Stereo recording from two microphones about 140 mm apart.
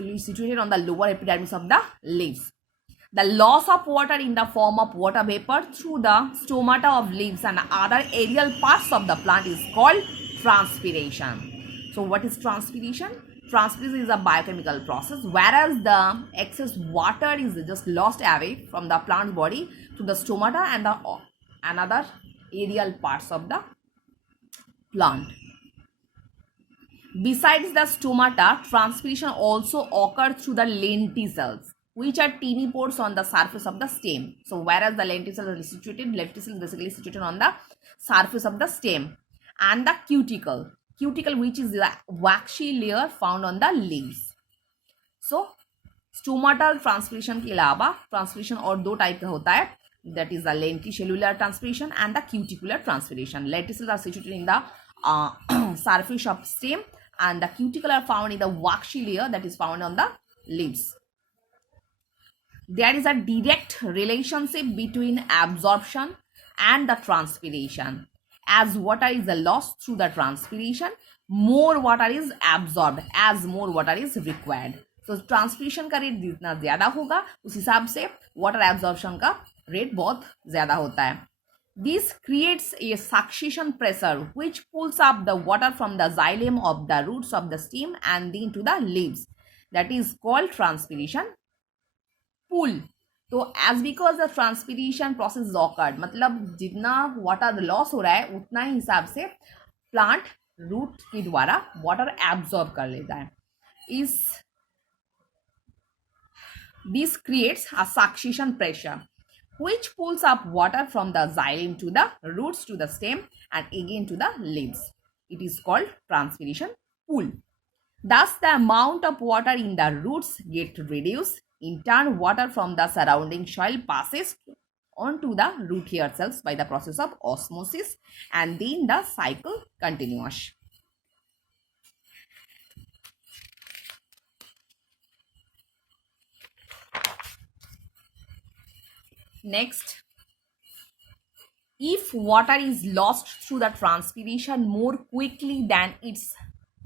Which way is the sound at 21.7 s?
5° right (ahead or behind).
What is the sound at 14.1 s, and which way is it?
A woman's voice, 10° right (ahead or behind).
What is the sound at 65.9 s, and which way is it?
Speech, 20° right (ahead or behind).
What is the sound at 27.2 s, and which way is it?
A woman's voice, 10° right (ahead or behind).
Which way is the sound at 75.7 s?
10° right (ahead or behind).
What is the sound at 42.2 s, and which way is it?
Speech, 10° right (ahead or behind).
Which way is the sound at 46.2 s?
10° right (ahead or behind).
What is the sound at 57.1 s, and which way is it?
Speech, 10° right (ahead or behind).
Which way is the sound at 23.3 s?
15° right (ahead or behind).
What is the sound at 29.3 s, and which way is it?
A woman's voice, 10° right (ahead or behind).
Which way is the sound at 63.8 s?
5° right (ahead or behind).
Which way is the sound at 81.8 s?
5° right (ahead or behind).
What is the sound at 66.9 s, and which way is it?
A woman's voice, 5° right (ahead or behind).